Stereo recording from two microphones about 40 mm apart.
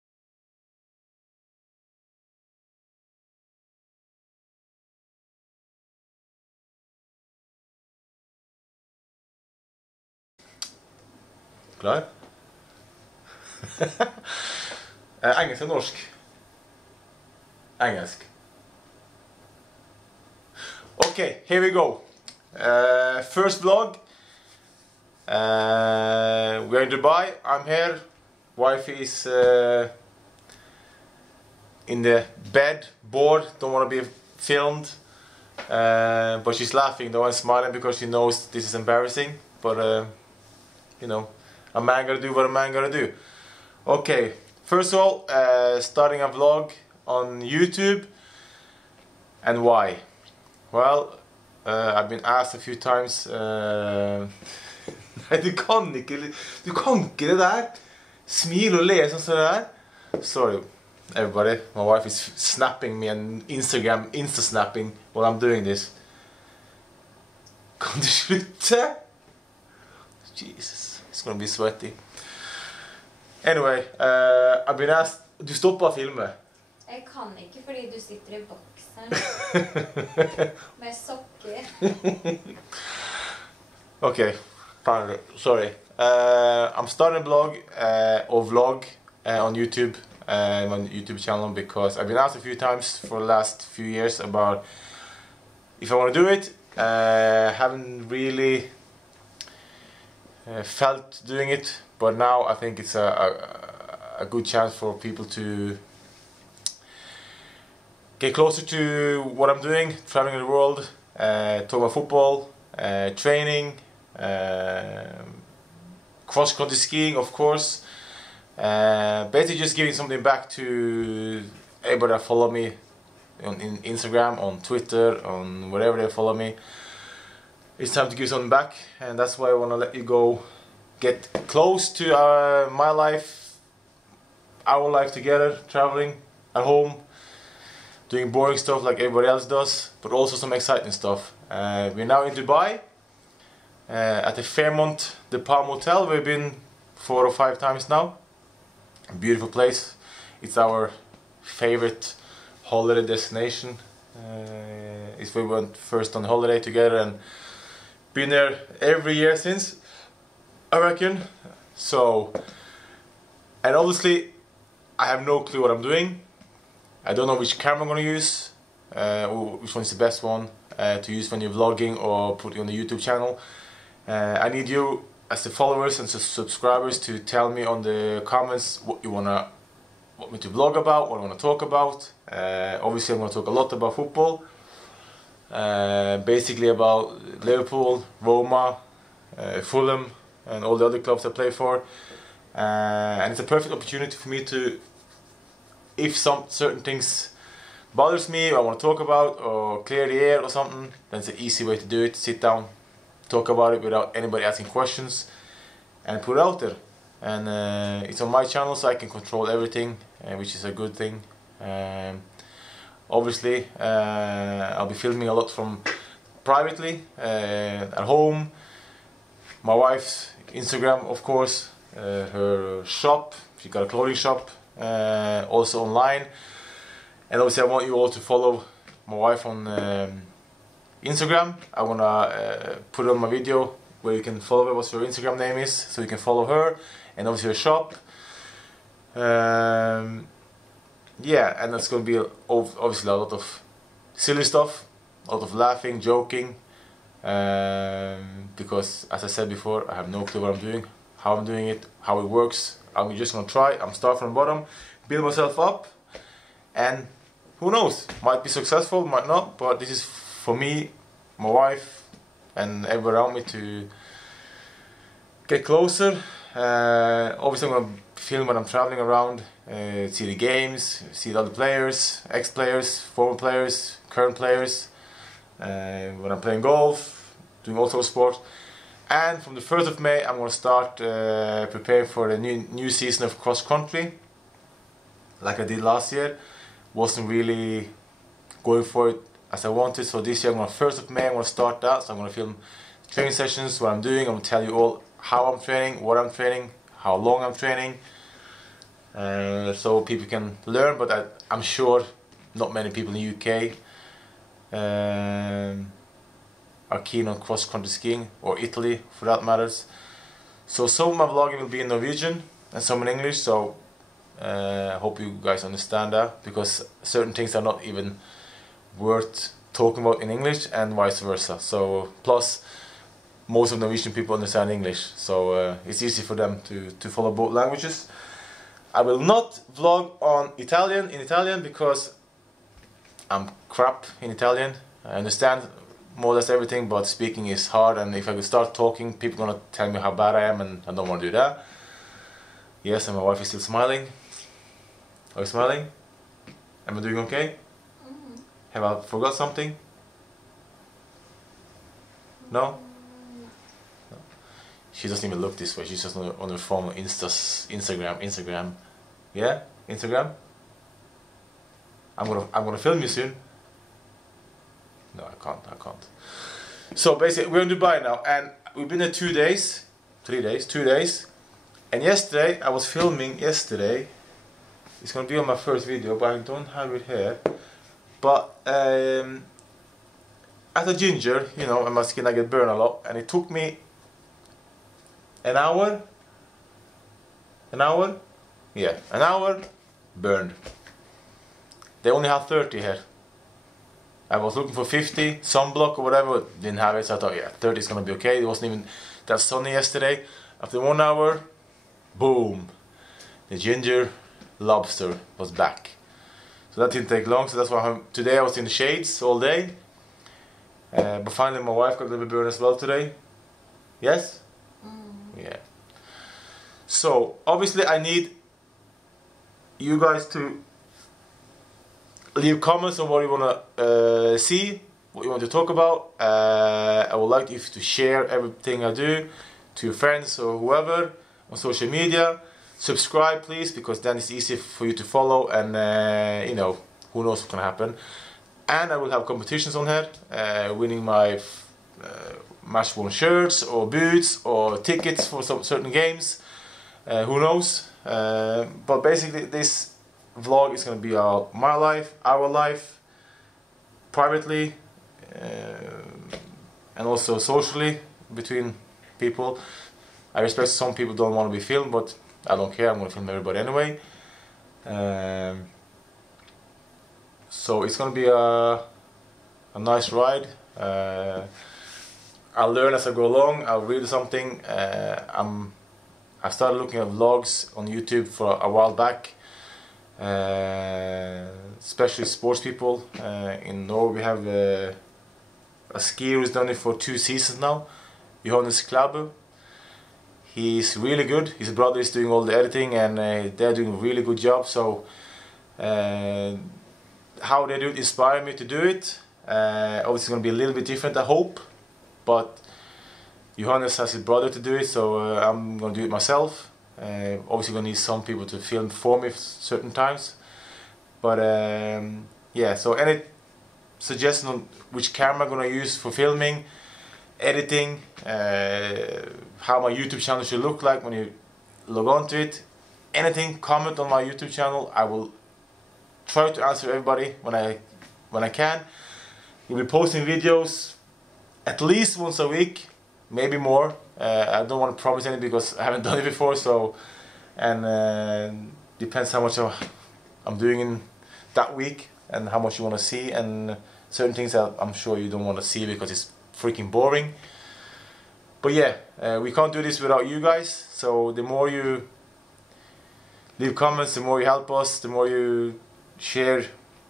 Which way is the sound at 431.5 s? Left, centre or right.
Right.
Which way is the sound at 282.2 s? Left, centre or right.
Centre.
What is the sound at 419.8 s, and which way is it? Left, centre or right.
Speech, right.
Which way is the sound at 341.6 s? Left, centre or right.
Right.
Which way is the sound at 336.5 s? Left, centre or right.
Centre.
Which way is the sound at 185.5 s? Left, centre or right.
Centre.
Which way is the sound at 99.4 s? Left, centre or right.
Centre.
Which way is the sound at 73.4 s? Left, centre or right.
Centre.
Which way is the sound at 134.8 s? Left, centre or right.
Right.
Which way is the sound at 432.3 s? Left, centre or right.
Centre.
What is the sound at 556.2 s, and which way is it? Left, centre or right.
Speech, right.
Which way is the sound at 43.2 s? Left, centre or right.
Right.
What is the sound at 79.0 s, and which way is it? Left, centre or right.
Speech, centre.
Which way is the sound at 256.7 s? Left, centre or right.
Centre.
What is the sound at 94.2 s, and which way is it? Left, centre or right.
Speech, centre.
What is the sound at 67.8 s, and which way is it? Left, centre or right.
Speech, centre.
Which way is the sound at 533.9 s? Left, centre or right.
Centre.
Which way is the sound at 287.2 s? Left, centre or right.
Centre.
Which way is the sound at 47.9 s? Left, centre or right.
Centre.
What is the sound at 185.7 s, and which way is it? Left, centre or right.
Mantra, right.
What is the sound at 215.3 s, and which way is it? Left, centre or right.
Speech, right.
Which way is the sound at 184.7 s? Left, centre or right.
Centre.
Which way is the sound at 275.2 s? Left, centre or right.
Centre.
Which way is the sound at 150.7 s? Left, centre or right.
Centre.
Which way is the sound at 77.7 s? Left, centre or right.
Right.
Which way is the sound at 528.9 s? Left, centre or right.
Centre.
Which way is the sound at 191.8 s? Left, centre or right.
Right.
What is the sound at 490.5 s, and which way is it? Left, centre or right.
Speech, centre.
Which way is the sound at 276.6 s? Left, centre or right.
Right.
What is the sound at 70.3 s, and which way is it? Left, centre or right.
Speech, centre.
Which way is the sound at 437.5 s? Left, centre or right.
Centre.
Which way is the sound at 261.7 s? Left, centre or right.
Right.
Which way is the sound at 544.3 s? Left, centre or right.
Centre.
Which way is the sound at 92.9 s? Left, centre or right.
Centre.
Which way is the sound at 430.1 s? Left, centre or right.
Centre.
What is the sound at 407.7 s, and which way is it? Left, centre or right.
Speech, centre.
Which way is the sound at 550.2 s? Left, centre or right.
Right.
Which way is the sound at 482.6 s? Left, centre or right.
Centre.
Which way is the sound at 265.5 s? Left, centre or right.
Centre.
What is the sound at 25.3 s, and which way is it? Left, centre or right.
Speech, centre.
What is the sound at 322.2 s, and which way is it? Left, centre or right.
A man's voice, centre.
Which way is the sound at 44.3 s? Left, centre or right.
Centre.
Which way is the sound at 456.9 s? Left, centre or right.
Right.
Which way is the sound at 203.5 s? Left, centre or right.
Centre.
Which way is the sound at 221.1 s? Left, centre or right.
Right.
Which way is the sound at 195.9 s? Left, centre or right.
Centre.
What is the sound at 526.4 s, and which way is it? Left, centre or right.
A man's voice, centre.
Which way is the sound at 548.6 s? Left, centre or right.
Centre.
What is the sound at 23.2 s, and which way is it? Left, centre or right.
Speech, centre.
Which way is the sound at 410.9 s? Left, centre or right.
Centre.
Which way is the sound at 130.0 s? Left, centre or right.
Right.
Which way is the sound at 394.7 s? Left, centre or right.
Centre.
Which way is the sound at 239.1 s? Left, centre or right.
Centre.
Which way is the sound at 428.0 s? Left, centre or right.
Centre.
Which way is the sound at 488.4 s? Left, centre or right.
Right.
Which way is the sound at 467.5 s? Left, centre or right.
Right.